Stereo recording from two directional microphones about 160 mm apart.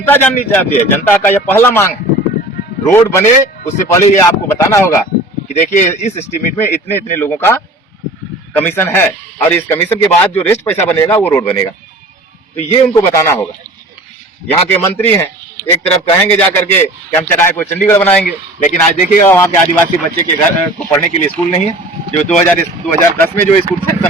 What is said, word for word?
जनता जाननी चाहती है, जनता का यह पहला मांग है। रोड बने उससे पहले ये आपको बताना होगा कि देखिए इस एस्टीमेट में इतने इतने लोगों का कमीशन है और इस कमीशन के बाद जो रेस्ट पैसा बनेगा वो रोड बनेगा, तो ये उनको बताना होगा। यहाँ के मंत्री हैं, एक तरफ कहेंगे जाकर के कि हम चराए को चंडीगढ़ बनाएंगे, लेकिन आज देखिएगा वहाँ के आदिवासी बच्चे के घर को पढ़ने के लिए स्कूल नहीं है। जो दो हजार दो हजार दस में जो स्कूल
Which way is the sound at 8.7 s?
15° left (ahead or behind).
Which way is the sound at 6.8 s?
15° left (ahead or behind).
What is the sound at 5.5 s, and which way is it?
Speech, 50° left (ahead or behind).